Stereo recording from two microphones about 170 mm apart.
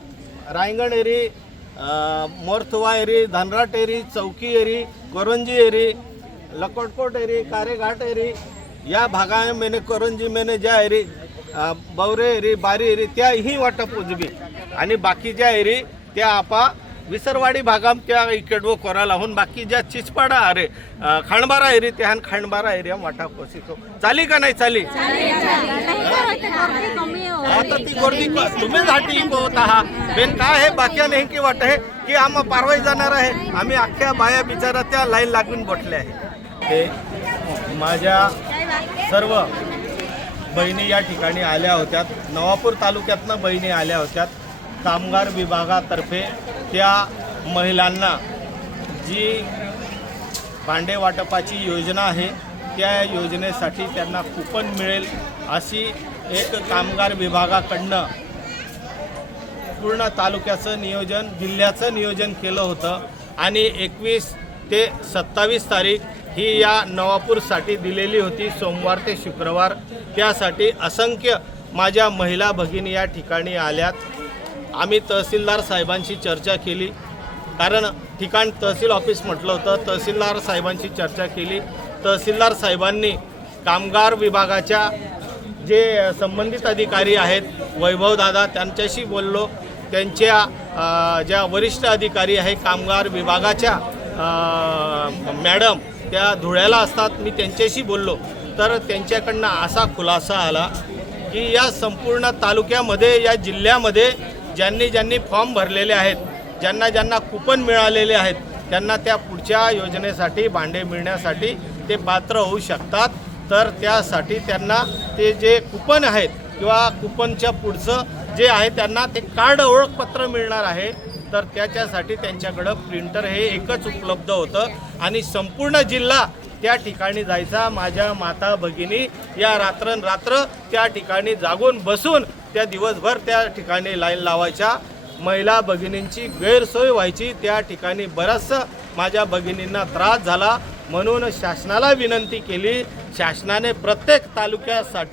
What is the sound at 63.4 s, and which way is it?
Speech, 5° right (ahead or behind).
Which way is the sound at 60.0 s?
10° left (ahead or behind).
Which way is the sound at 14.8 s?
10° right (ahead or behind).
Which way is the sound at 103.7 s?
Centre (ahead or behind).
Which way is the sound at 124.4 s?
Centre (ahead or behind).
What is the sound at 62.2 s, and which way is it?
A man's voice, 15° left (ahead or behind).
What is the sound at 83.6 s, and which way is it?
A man's voice, 5° right (ahead or behind).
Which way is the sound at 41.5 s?
20° left (ahead or behind).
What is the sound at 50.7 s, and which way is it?
A man's voice, 10° left (ahead or behind).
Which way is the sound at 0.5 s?
15° left (ahead or behind).